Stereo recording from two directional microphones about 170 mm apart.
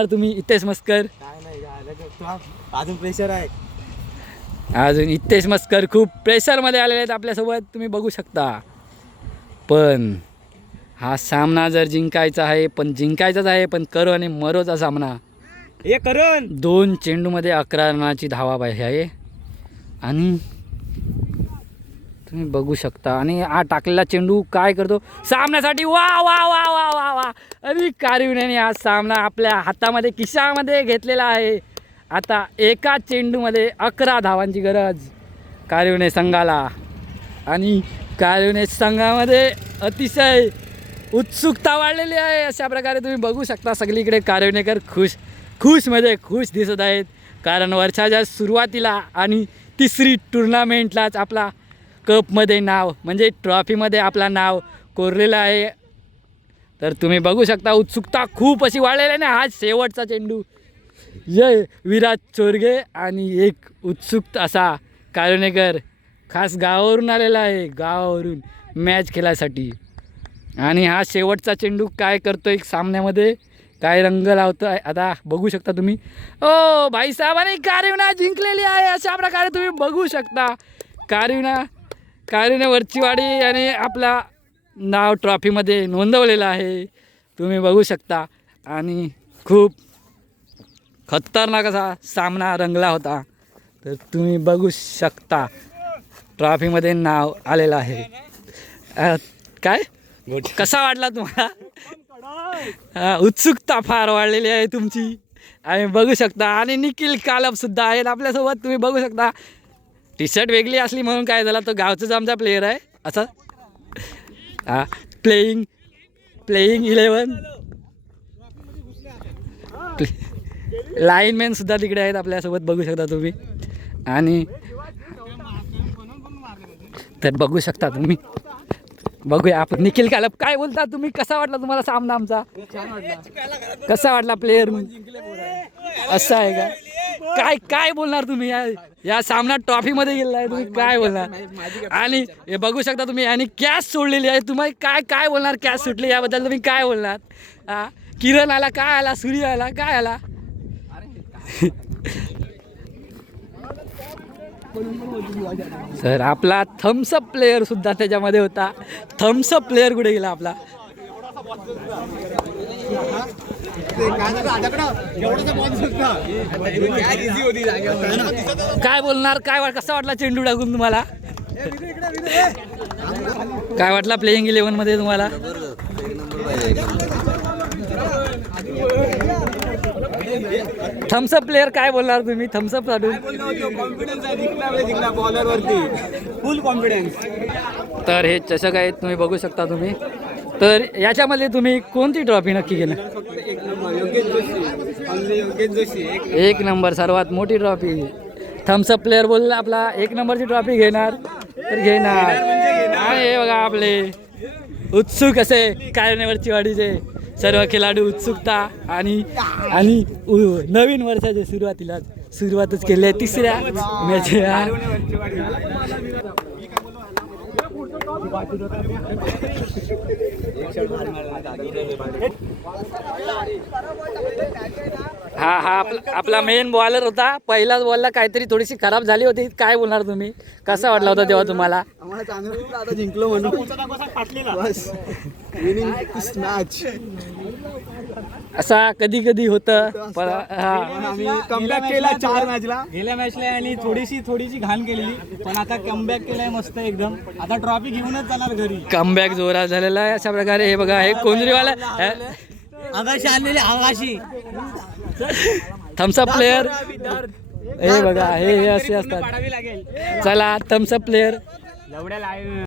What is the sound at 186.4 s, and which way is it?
Speech, 45° right (ahead or behind).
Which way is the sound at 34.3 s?
Centre (ahead or behind).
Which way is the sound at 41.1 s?
20° right (ahead or behind).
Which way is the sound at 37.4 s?
25° right (ahead or behind).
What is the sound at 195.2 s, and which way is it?
A man's voice, 85° right.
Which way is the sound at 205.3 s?
20° right (ahead or behind).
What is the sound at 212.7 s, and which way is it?
A man's voice, 20° right (ahead or behind).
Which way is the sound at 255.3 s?
10° right (ahead or behind).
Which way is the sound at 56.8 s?
10° right (ahead or behind).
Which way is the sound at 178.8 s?
75° right (ahead or behind).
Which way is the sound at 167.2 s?
90° right.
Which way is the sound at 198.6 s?
20° right (ahead or behind).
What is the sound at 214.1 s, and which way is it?
A man's voice, 5° left (ahead or behind).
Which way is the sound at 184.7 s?
20° right (ahead or behind).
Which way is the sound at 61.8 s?
10° right (ahead or behind).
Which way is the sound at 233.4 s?
50° right (ahead or behind).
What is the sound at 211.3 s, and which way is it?
Speech, 30° right (ahead or behind).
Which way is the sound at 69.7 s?
65° left (ahead or behind).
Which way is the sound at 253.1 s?
65° right (ahead or behind).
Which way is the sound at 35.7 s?
10° right (ahead or behind).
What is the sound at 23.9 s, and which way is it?
Speech, 10° right (ahead or behind).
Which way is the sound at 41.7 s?
Centre (ahead or behind).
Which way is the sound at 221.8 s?
30° right (ahead or behind).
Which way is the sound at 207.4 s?
10° right (ahead or behind).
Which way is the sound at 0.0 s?
40° right (ahead or behind).